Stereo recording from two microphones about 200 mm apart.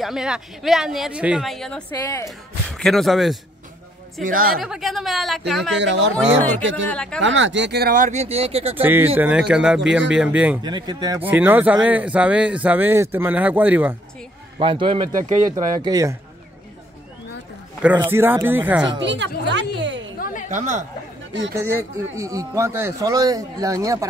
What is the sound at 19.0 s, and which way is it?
Speech, 60° right (ahead or behind).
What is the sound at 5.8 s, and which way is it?
Speech, 65° right (ahead or behind).